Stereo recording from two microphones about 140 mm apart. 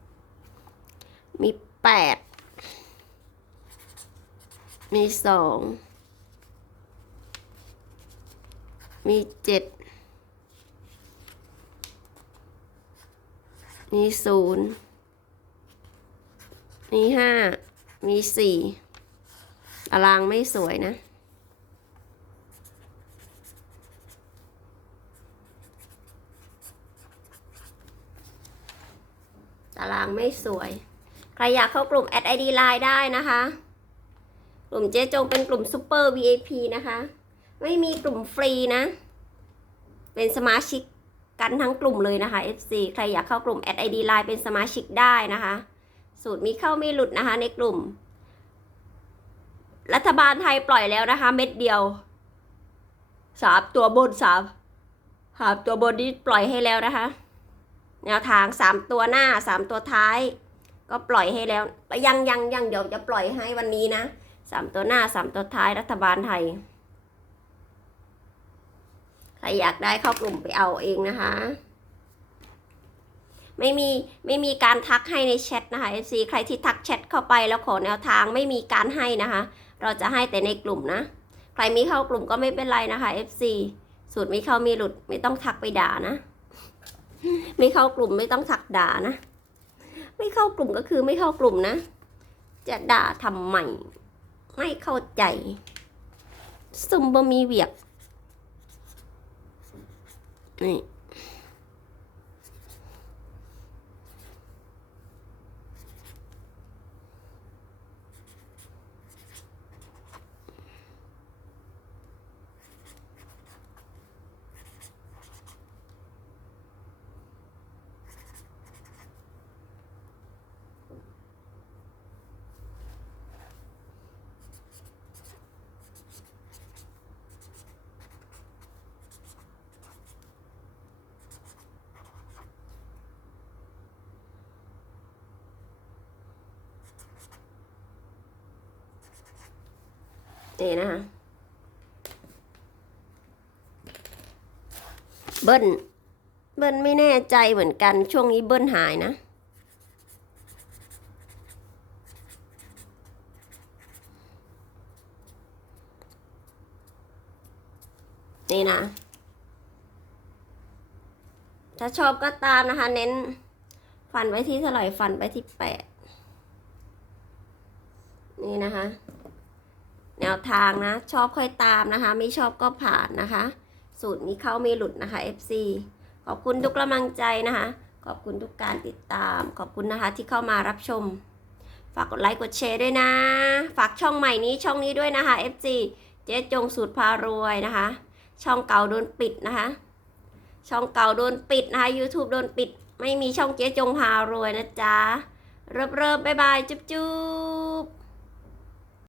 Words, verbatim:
มีแปดมีสองมีเจ็ดมีศูนย์มีห้ามีสี่ตารางไม่สวยนะตารางไม่สวยใครอยากเข้ากลุ่มแอด ไอ ดี ไลน์ ได้นะคะกลุ่มเจ๊จงเป็นกลุ่มซูเปอร์ วี ไอ พี นะคะไม่มีกลุ่มฟรีนะเป็นสมาชิกกันทั้งกลุ่มเลยนะคะ เอฟ ซี ใครอยากเข้ากลุ่มแอด ไอ ดี ไลน์ เป็นสมาชิกได้นะคะสูตรมีเข้ามีหลุดนะคะในกลุ่มรัฐบาลไทยปล่อยแล้วนะคะเม็ดเดียวสามตัวบนสามสามตัวบนนี้ปล่อยให้แล้วนะคะแนวทางสามตัวหน้าสามตัวท้ายก็ปล่อยให้แล้วยังยังยังเดี๋ยวจะปล่อยให้วันนี้นะสามตัวหน้าสามตัวท้ายรัฐบาลไทยใครอยากได้เข้ากลุ่มไปเอาเองนะคะไม่มีไม่มีการทักให้ในแชทนะคะ เอฟ ซี ใครที่ทักแชทเข้าไปแล้วขอแนวทางไม่มีการให้นะคะเราจะให้แต่ในกลุ่มนะใครมีเข้ากลุ่มก็ไม่เป็นไรนะคะ เอฟ ซี สูตรไม่เข้ามีหลุดไม่ต้องทักไปด่านะไม่เข้ากลุ่มไม่ต้องทักด่านะไม่เข้ากลุ่มก็คือไม่เข้ากลุ่มนะจะด่าทำไมไม่เข้าใจซุ่มบ่มีเวียกนี่นี่นะคะเบิ้ลเบิ้ลไม่แน่ใจเหมือนกันช่วงนี้เบิ้ลหายนะนี่นะถ้าชอบก็ตามนะคะเน้นฟันไว้ที่เท่าไหร่ฟันไว้ที่แปดนี่นะคะแนวทางนะชอบค่อยตามนะคะไม่ชอบก็ผ่านนะคะสูตรมีเข้ามีหลุดนะคะ เอฟ ซี ขอบคุณทุกกำลังใจนะคะขอบคุณทุกการติดตามขอบคุณนะคะที่เข้ามารับชมฝากกดไลค์กดแชร์ด้วยนะฝากช่องใหม่นี้ช่องนี้ด้วยนะคะ เอฟ ซี เจ๊จงสูตรพารวยนะคะช่องเก่าโดนปิดนะคะช่องเก่าโดนปิดนะคะ ยูทูบ โดนปิดไม่มีช่องเจ๊จงพารวยนะจ๊ะเริ่มเริ่มบ๊ายบายจุ๊บจุ๊บ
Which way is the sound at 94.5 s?
Centre (ahead or behind).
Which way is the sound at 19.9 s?
90° left.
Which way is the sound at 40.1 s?
Centre (ahead or behind).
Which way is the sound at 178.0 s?
25° left (ahead or behind).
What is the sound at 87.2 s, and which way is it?
A woman's voice, 50° left (ahead or behind).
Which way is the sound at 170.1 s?
Centre (ahead or behind).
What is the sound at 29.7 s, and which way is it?
A woman's voice, 5° right (ahead or behind).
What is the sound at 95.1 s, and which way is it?
A woman's voice, 20° left (ahead or behind).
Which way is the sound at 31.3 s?
10° left (ahead or behind).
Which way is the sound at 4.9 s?
90° left.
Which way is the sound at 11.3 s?
35° left (ahead or behind).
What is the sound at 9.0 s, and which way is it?
A woman's voice, 90° left.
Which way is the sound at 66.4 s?
15° left (ahead or behind).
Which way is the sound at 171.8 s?
60° left (ahead or behind).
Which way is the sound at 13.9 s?
90° left.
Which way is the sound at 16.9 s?
90° left.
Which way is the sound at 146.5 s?
80° left.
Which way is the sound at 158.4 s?
45° left (ahead or behind).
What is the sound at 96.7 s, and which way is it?
A woman's voice, 90° left.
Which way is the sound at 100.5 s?
90° left.